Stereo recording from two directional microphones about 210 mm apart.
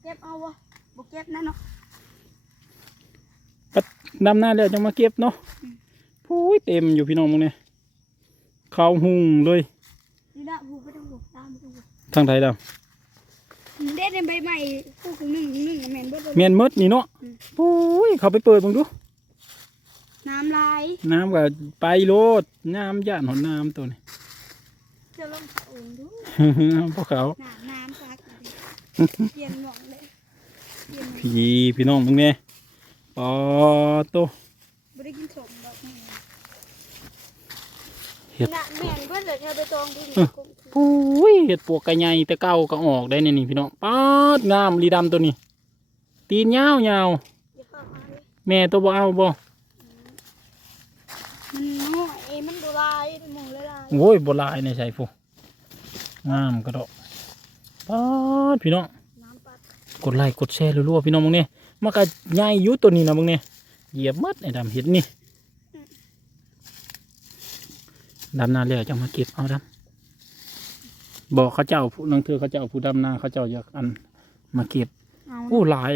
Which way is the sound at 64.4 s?
5° right (ahead or behind).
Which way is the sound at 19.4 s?
20° right (ahead or behind).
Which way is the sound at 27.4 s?
30° right (ahead or behind).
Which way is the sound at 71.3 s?
10° right (ahead or behind).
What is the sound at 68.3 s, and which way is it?
Speech, 5° right (ahead or behind).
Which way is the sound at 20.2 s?
50° right (ahead or behind).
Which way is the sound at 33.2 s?
5° right (ahead or behind).